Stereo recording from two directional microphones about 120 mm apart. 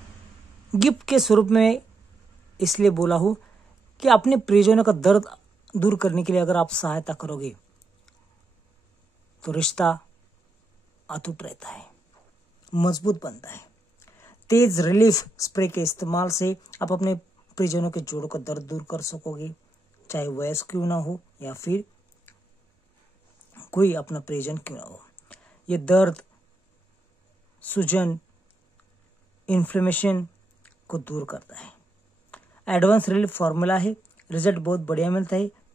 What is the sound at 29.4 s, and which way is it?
Speech, 15° left (ahead or behind).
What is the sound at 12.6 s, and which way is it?
Speech, 35° left (ahead or behind).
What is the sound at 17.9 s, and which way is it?
Speech, 25° left (ahead or behind).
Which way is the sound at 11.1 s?
10° left (ahead or behind).